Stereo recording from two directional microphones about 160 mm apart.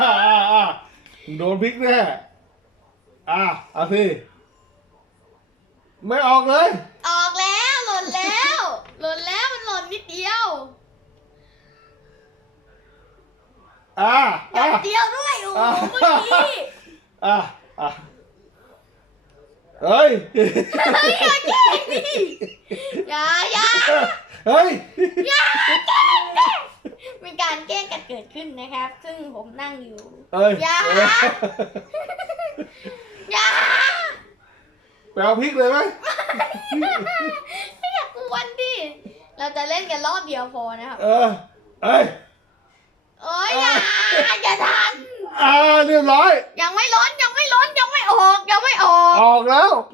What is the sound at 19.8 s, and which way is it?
Speech, 40° right (ahead or behind).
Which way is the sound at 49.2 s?
30° right (ahead or behind).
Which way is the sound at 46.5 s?
5° right (ahead or behind).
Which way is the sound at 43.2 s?
5° left (ahead or behind).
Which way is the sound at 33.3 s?
Centre (ahead or behind).